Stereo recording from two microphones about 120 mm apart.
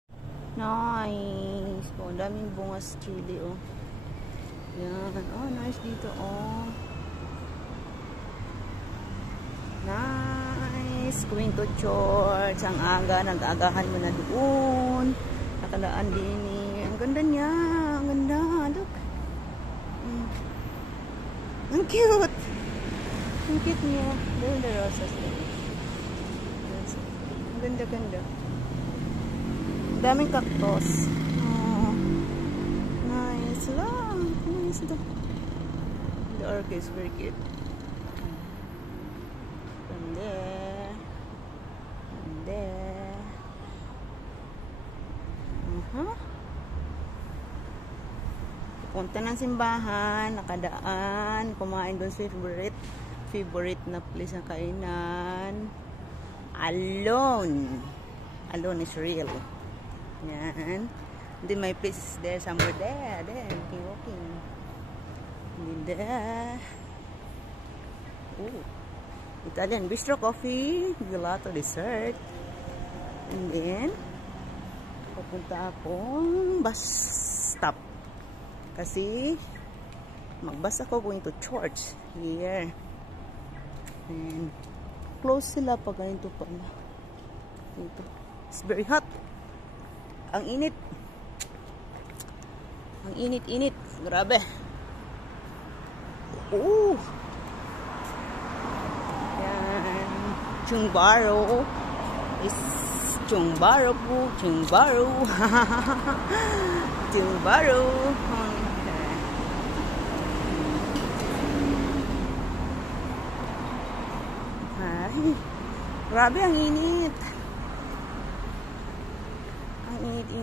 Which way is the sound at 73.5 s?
20° left (ahead or behind).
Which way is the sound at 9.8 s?
10° left (ahead or behind).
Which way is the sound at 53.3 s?
5° left (ahead or behind).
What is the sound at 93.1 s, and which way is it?
Speech, 40° left (ahead or behind).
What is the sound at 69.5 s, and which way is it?
Speech, 20° left (ahead or behind).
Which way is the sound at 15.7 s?
10° right (ahead or behind).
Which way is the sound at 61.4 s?
5° left (ahead or behind).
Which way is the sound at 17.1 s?
10° left (ahead or behind).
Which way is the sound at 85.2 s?
25° left (ahead or behind).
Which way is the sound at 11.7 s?
25° left (ahead or behind).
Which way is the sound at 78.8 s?
25° left (ahead or behind).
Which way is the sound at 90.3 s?
20° left (ahead or behind).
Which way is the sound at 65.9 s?
Centre (ahead or behind).